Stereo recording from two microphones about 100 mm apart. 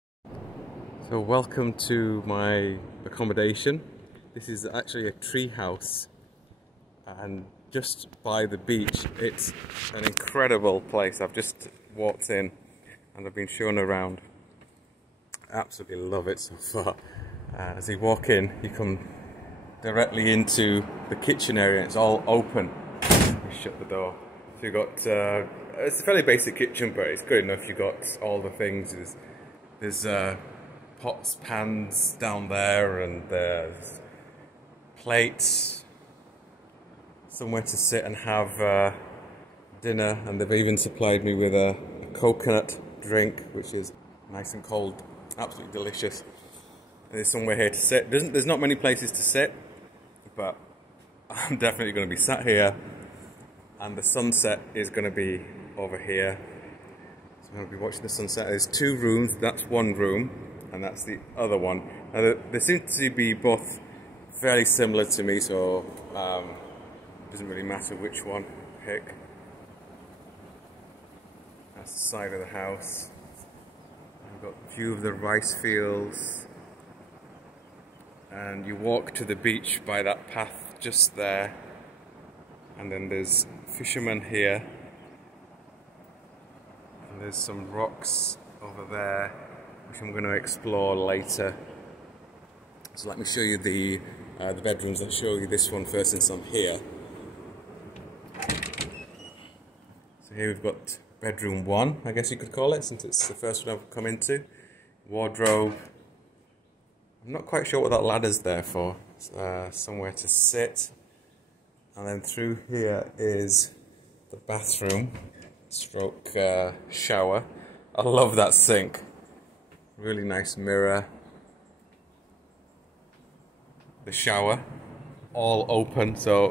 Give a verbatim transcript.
So welcome to my accommodation. This is actually a tree house and just by the beach. It's an incredible place. I've just walked in and I've been shown around. Absolutely love it so far. Uh, as you walk in, you come directly into the kitchen area. It's all open. You shut the door. So you've got, uh, it's a fairly basic kitchen, but it's good enough. You've got all the things. There's, there's uh, pots, pans down there, and there's plates, somewhere to sit and have uh, dinner, and they've even supplied me with a, a coconut drink, which is nice and cold, absolutely delicious. And there's somewhere here to sit. There's, there's not many places to sit, but I'm definitely going to be sat here, and the sunset is going to be over here. So I'm going to be watching the sunset. There's two rooms. That's one room, and that's the other one. Now, they seem to be both fairly similar to me, so um, it doesn't really matter which one I pick. That's the side of the house. I've got a view of the rice fields, and you walk to the beach by that path just there, and then there's fishermen here, and there's some rocks over there which I'm going to explore later. So let me show you the uh, the bedrooms. I'll show you this one first since I'm here. So here we've got bedroom one, I guess you could call it, since it's the first one I've come into. Wardrobe. I'm not quite sure what that ladder's there for. Uh, somewhere to sit. And then through here is the bathroom, stroke uh, shower. I love that sink. Really nice mirror. The shower, all open, so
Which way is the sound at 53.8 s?
25° left (ahead or behind).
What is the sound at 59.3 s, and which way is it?
A man's voice, 15° left (ahead or behind).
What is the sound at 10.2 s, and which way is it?
Speech, 25° left (ahead or behind).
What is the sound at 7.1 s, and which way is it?
Speech, 65° left (ahead or behind).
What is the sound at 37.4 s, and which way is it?
Speech, 30° left (ahead or behind).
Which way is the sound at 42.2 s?
35° left (ahead or behind).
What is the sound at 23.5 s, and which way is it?
Speech, 15° left (ahead or behind).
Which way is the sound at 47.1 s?
25° left (ahead or behind).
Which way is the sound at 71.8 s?
25° left (ahead or behind).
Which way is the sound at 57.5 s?
40° left (ahead or behind).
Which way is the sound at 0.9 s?
55° left (ahead or behind).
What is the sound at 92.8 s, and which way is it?
Speech, 40° left (ahead or behind).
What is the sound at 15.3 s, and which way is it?
Speech, 30° left (ahead or behind).